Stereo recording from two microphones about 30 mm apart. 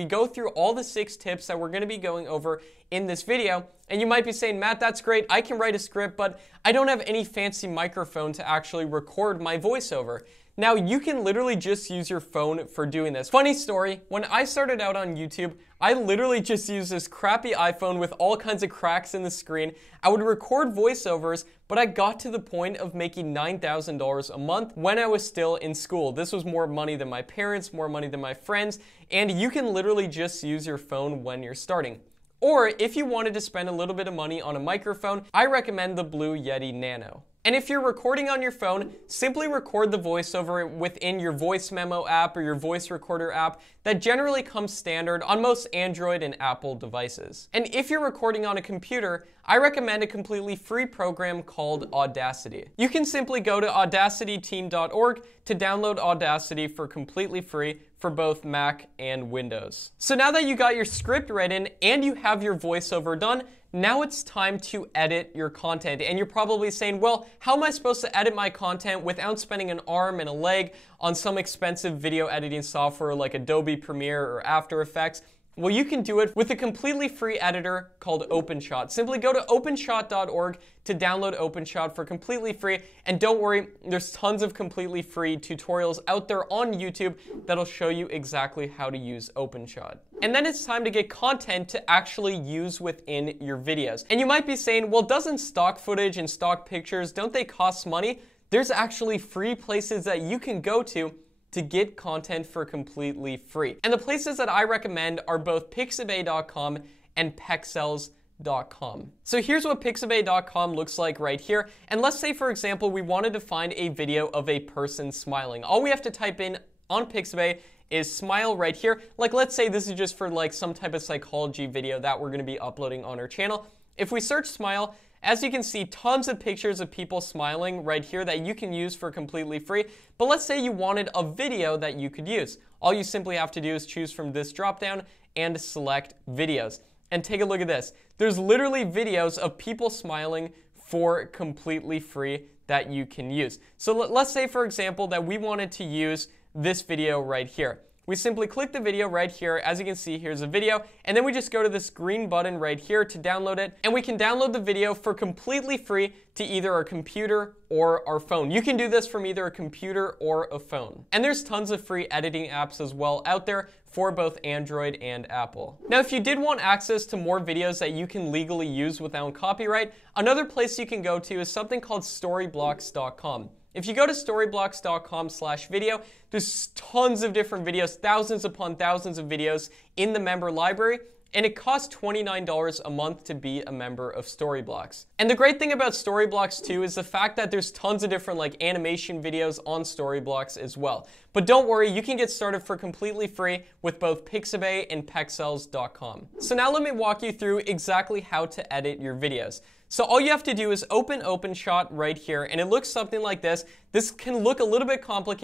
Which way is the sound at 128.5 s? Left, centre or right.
Left.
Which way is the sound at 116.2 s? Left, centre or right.
Centre.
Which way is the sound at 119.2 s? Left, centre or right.
Left.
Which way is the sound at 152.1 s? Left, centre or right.
Left.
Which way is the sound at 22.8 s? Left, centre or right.
Centre.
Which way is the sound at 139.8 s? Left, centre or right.
Left.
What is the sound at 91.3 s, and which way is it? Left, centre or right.
Speech, left.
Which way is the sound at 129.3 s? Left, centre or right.
Centre.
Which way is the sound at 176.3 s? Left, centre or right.
Left.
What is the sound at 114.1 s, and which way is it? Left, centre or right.
Speech, left.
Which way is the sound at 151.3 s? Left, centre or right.
Left.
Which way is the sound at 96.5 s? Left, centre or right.
Centre.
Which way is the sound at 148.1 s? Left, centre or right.
Left.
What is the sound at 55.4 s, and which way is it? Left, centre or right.
Speech, left.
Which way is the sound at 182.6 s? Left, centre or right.
Centre.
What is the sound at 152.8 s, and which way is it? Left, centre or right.
Speech, left.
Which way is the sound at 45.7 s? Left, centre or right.
Centre.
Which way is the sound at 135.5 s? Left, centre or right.
Left.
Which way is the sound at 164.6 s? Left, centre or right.
Centre.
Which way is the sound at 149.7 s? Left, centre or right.
Left.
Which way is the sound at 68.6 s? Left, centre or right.
Centre.